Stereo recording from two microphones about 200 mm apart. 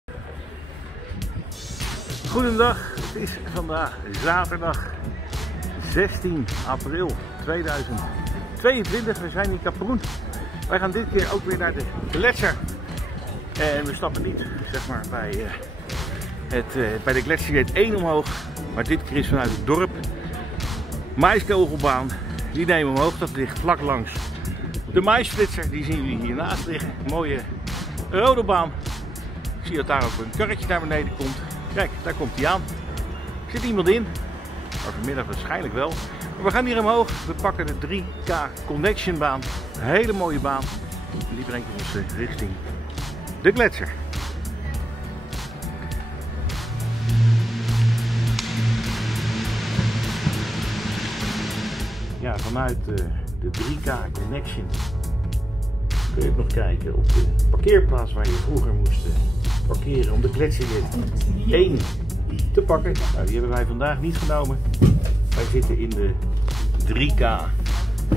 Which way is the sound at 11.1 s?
Centre (ahead or behind).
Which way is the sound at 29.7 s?
Centre (ahead or behind).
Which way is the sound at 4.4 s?
15° left (ahead or behind).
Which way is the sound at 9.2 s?
15° left (ahead or behind).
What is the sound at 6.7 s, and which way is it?
Speech, 15° left (ahead or behind).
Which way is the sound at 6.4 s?
Centre (ahead or behind).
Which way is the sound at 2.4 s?
15° left (ahead or behind).